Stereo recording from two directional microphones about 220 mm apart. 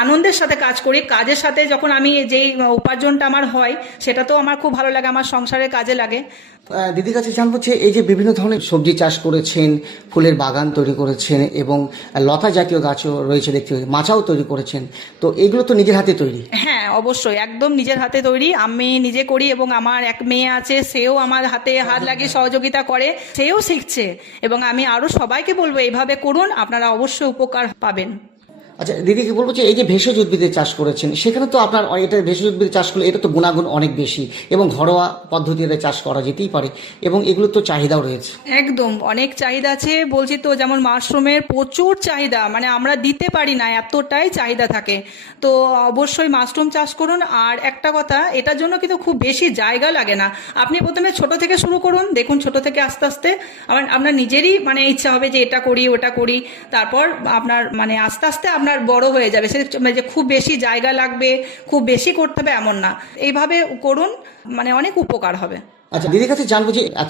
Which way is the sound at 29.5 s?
20° left (ahead or behind).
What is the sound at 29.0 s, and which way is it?
Speech, 10° left (ahead or behind).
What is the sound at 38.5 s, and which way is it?
Speech, 50° left (ahead or behind).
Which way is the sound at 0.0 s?
55° left (ahead or behind).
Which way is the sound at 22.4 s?
55° left (ahead or behind).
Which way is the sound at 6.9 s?
Centre (ahead or behind).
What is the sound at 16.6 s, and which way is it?
A woman's voice, 55° left (ahead or behind).